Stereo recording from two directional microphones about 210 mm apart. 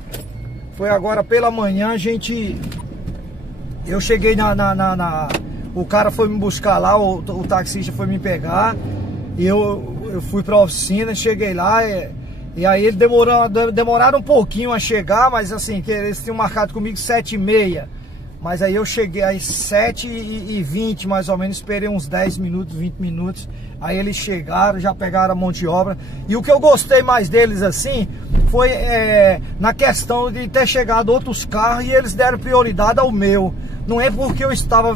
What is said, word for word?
Foi agora pela manhã, a gente... Eu cheguei na... na, na, na o cara foi me buscar lá, o, o taxista foi me pegar. E eu, eu fui pra oficina, cheguei lá e, e aí eles demoraram, demoraram um pouquinho a chegar, mas assim, que eles tinham marcado comigo sete e meia. Mas aí eu cheguei às sete e vinte, mais ou menos, esperei uns dez minutos, vinte minutos. Aí eles chegaram, já pegaram a mão de obra. E o que eu gostei mais deles, assim, foi é, na questão de ter chegado outros carros e eles deram prioridade ao meu. Não é porque eu estava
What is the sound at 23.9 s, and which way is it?
Speech, 15° left (ahead or behind).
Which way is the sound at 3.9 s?
15° left (ahead or behind).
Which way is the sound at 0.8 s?
10° left (ahead or behind).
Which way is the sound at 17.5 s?
15° left (ahead or behind).